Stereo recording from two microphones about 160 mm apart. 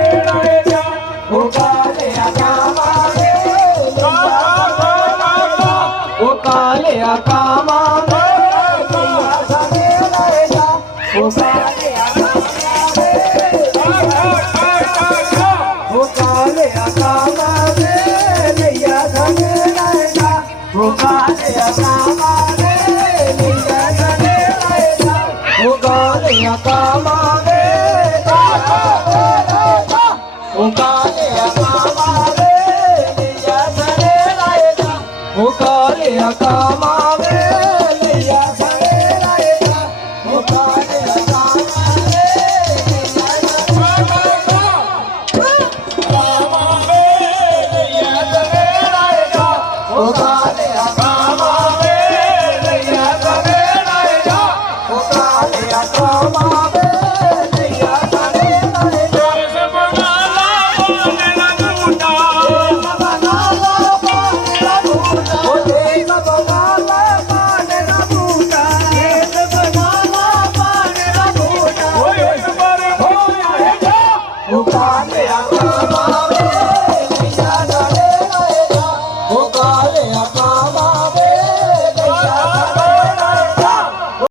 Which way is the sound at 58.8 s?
5° left (ahead or behind).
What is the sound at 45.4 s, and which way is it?
Music, 55° right (ahead or behind).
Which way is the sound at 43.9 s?
75° right (ahead or behind).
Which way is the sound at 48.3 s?
25° right (ahead or behind).